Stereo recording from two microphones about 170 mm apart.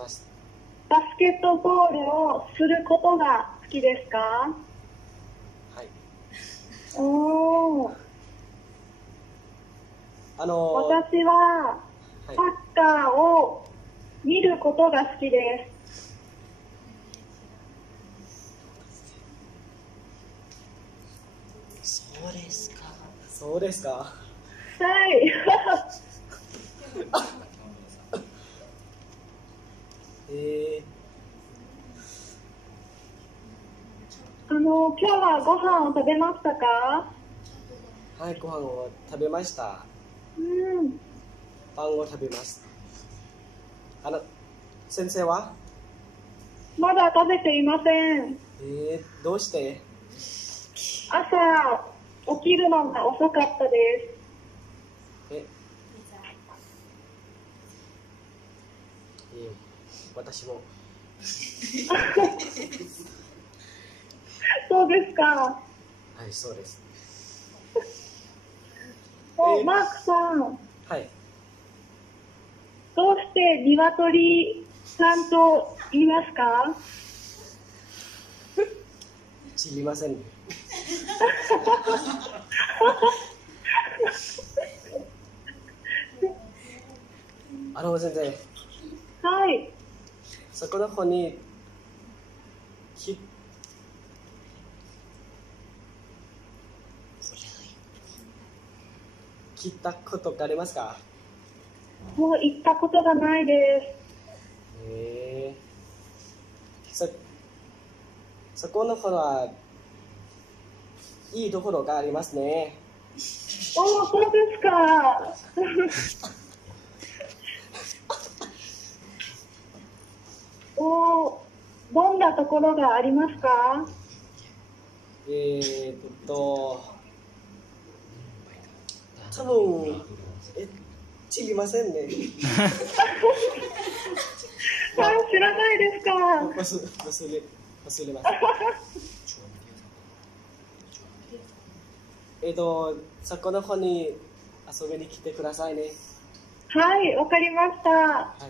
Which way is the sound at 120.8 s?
Centre (ahead or behind).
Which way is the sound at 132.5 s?
20° left (ahead or behind).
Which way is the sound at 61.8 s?
10° left (ahead or behind).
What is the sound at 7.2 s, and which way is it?
A man's voice, 10° left (ahead or behind).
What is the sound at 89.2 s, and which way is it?
Speech, 10° left (ahead or behind).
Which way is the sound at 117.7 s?
Centre (ahead or behind).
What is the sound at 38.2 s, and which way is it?
Speech, centre (ahead or behind).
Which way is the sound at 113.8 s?
15° left (ahead or behind).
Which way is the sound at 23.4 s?
Centre (ahead or behind).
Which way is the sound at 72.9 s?
15° left (ahead or behind).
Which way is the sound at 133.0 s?
5° left (ahead or behind).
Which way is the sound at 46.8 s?
10° left (ahead or behind).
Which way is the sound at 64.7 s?
15° left (ahead or behind).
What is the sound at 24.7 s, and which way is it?
A woman's voice, 5° left (ahead or behind).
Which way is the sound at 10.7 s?
10° left (ahead or behind).